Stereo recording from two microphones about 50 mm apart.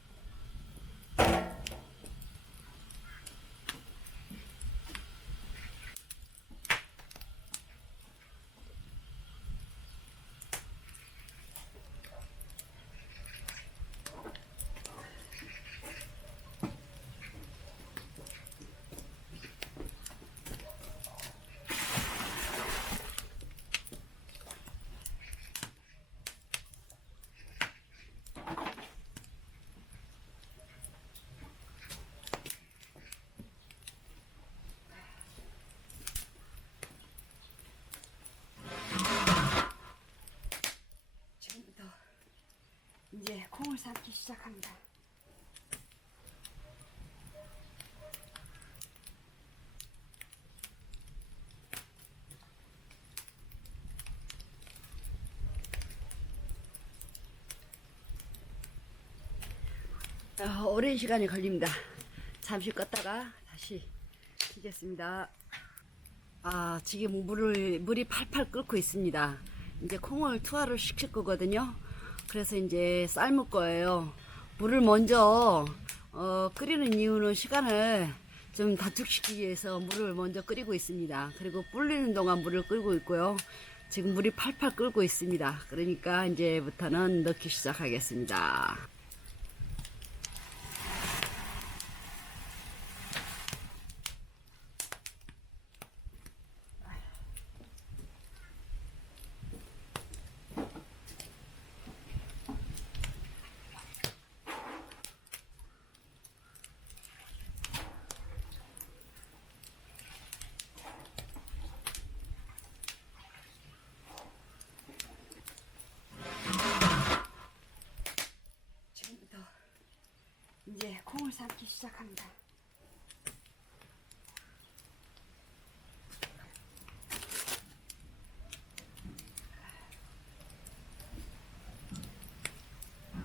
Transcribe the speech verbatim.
이제 콩을 삶기 시작합니다. 어, 오랜 시간이 걸립니다. 잠시 껐다가 다시 켜겠습니다. 아, 지금 물을, 물이 팔팔 끓고 있습니다. 이제 콩을 투하를 시킬 거거든요. 그래서 이제 삶을 거예요. 물을 먼저 어, 끓이는 이유는 시간을 좀 단축시키기 위해서 물을 먼저 끓이고 있습니다. 그리고 불리는 동안 물을 끓이고 있고요. 지금 물이 팔팔 끓고 있습니다. 그러니까 이제부터는 넣기 시작하겠습니다. 이제 콩을 삶기 시작합니다.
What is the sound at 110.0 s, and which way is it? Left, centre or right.
Dog, centre.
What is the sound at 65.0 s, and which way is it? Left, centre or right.
Speech, left.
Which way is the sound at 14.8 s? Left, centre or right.
Centre.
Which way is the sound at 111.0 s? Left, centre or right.
Centre.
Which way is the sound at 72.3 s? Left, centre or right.
Left.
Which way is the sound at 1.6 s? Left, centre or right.
Centre.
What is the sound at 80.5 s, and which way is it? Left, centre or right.
Speech, left.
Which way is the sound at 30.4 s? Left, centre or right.
Centre.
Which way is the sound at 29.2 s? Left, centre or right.
Centre.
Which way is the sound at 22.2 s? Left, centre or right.
Centre.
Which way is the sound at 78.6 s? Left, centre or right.
Left.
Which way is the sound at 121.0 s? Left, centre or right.
Centre.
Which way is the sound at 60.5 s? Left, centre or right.
Centre.